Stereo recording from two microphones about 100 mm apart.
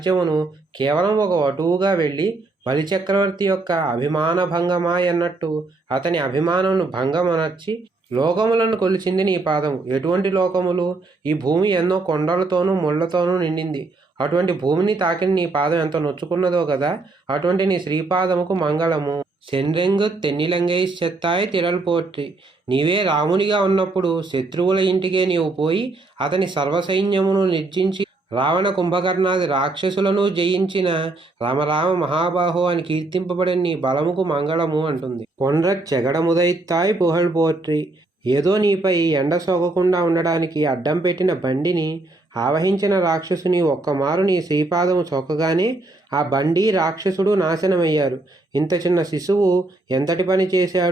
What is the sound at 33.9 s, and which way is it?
Speech, 55° right (ahead or behind).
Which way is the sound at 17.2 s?
50° right (ahead or behind).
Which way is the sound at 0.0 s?
45° right (ahead or behind).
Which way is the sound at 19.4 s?
60° right (ahead or behind).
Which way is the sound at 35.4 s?
35° right (ahead or behind).